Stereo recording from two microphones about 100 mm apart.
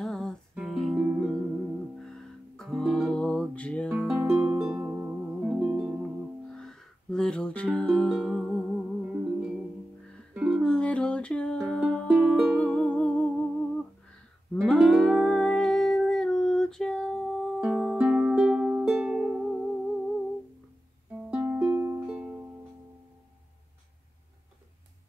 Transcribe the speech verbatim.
nothing called Joe, little Joe, little Joe, my little Joe.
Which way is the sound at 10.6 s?
10° left (ahead or behind).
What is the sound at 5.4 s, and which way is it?
Music, 5° right (ahead or behind).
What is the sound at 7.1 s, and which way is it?
Music, 5° left (ahead or behind).